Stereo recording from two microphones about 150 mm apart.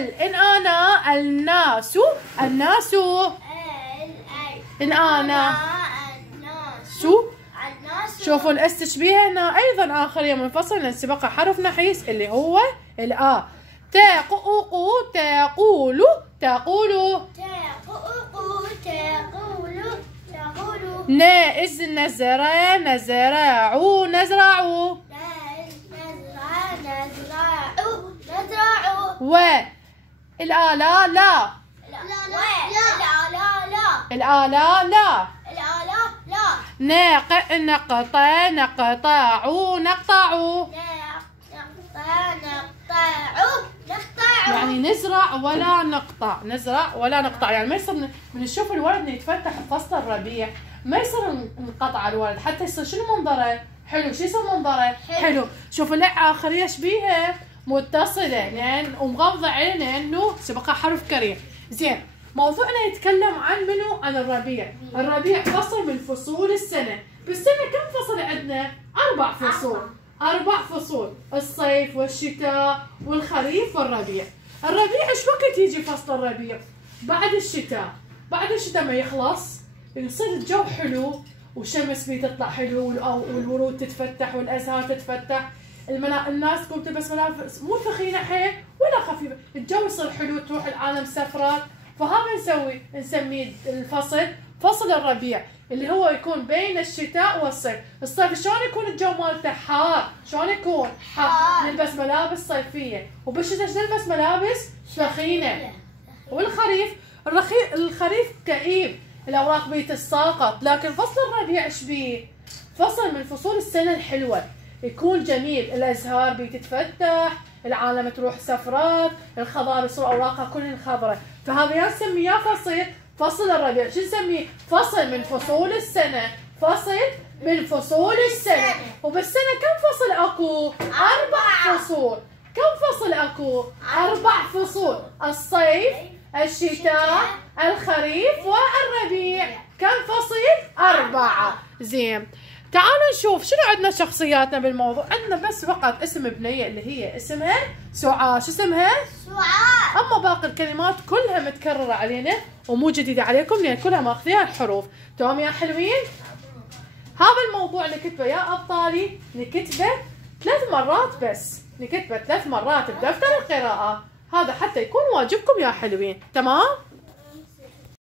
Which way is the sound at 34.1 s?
5° right (ahead or behind).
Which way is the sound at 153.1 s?
15° right (ahead or behind).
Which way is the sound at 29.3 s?
20° right (ahead or behind).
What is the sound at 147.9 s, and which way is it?
A woman's voice, 20° right (ahead or behind).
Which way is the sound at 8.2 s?
10° right (ahead or behind).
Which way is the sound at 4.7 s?
5° right (ahead or behind).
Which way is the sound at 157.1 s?
10° right (ahead or behind).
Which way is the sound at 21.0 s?
10° right (ahead or behind).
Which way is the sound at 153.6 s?
Centre (ahead or behind).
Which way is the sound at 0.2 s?
15° right (ahead or behind).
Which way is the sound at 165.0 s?
5° right (ahead or behind).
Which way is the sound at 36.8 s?
15° right (ahead or behind).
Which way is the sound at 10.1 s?
5° right (ahead or behind).